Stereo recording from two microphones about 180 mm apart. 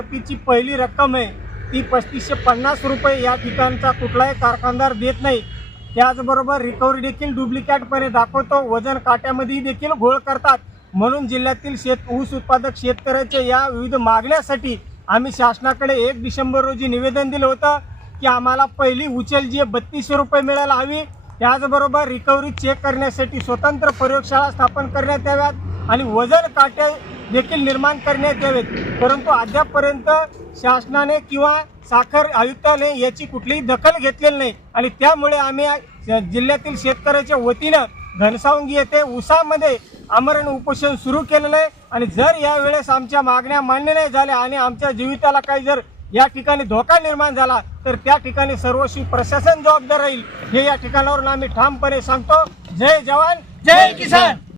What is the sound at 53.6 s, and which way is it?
A man's voice, 5° left (ahead or behind).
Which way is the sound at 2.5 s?
20° left (ahead or behind).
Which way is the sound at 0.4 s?
20° left (ahead or behind).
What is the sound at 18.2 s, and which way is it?
Speech, 15° left (ahead or behind).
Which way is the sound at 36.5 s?
20° left (ahead or behind).